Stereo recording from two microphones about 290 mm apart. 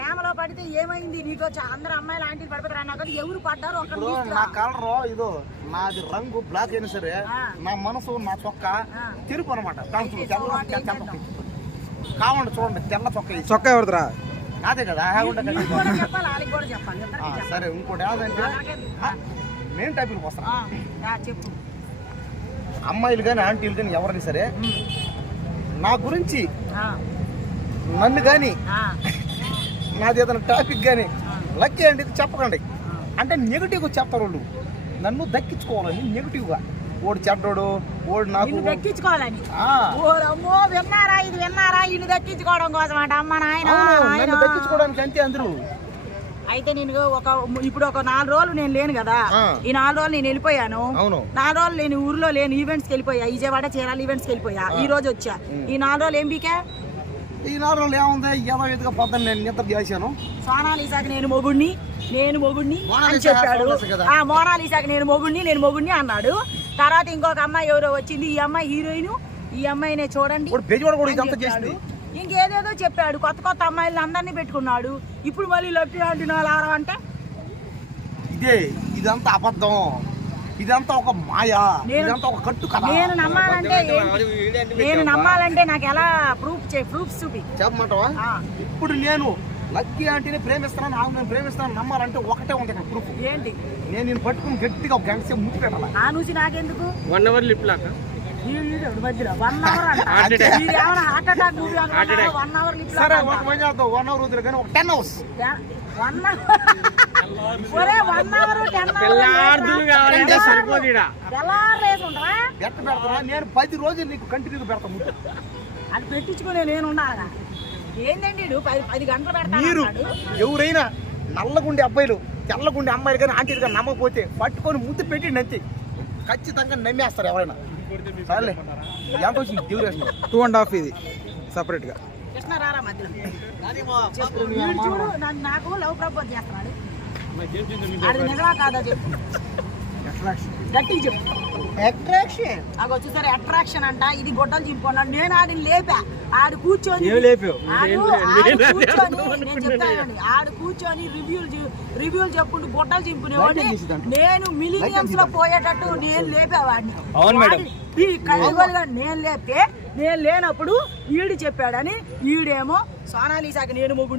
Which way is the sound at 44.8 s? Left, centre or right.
Centre.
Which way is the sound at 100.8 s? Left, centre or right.
Centre.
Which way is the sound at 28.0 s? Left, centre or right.
Centre.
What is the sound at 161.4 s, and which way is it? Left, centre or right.
Speech, centre.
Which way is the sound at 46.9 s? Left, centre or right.
Centre.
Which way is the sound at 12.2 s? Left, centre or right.
Centre.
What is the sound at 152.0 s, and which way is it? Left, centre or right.
Speech, centre.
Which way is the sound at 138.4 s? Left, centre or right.
Centre.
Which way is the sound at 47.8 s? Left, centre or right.
Centre.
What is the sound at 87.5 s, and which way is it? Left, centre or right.
Speech, right.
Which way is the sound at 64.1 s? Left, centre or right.
Centre.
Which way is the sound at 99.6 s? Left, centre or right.
Centre.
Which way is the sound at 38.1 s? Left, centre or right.
Centre.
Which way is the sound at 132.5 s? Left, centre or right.
Left.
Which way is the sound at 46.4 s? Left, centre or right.
Centre.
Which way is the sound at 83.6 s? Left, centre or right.
Left.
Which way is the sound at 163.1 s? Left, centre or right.
Left.